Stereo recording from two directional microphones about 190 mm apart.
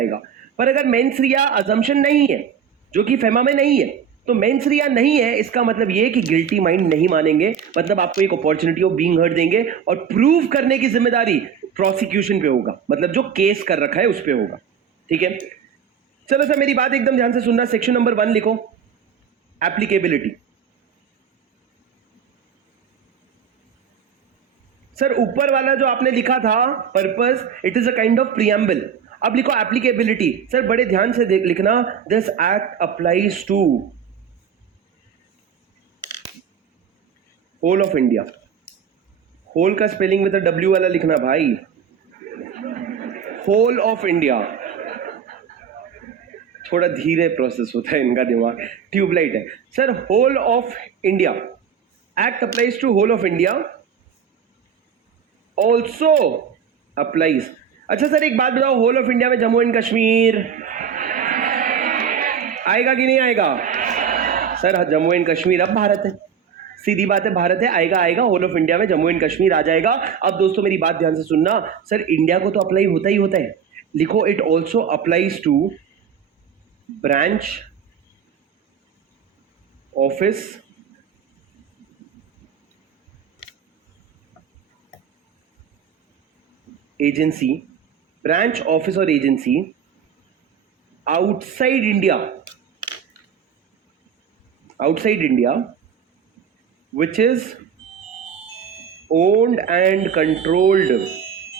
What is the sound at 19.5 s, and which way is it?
Speech, 50° right (ahead or behind).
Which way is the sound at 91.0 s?
50° right (ahead or behind).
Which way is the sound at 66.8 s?
50° right (ahead or behind).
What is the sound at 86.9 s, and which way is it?
Speech, 50° right (ahead or behind).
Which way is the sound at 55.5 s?
50° right (ahead or behind).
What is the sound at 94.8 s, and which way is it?
Speech, 50° right (ahead or behind).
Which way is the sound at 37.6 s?
45° right (ahead or behind).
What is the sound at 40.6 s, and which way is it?
A man's voice, 45° right (ahead or behind).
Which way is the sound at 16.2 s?
50° right (ahead or behind).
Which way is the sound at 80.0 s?
50° right (ahead or behind).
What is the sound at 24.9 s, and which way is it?
A man's voice, 50° right (ahead or behind).